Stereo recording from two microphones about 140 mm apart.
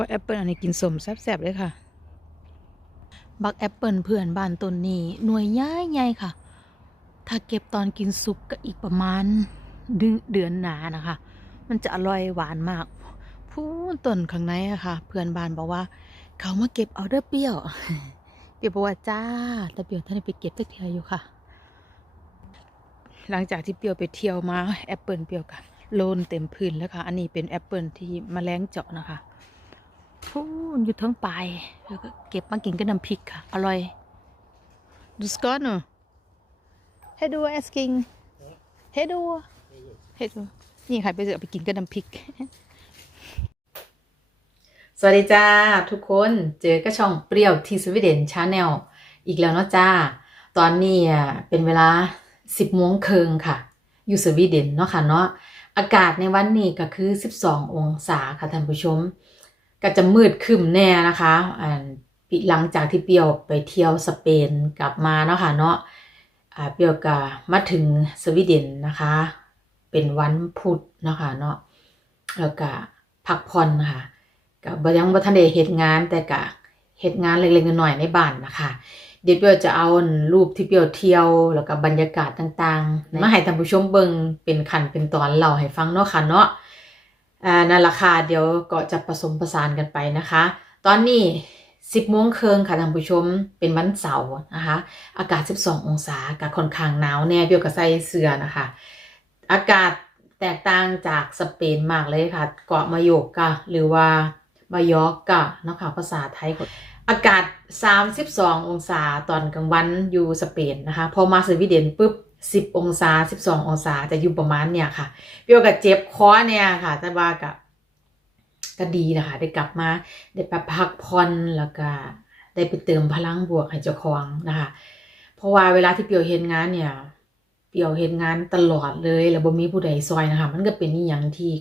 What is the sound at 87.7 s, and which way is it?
Speech, 5° right (ahead or behind).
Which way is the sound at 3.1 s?
Centre (ahead or behind).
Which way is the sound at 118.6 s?
5° right (ahead or behind).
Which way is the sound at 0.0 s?
5° left (ahead or behind).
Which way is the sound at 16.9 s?
20° right (ahead or behind).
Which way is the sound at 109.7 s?
5° right (ahead or behind).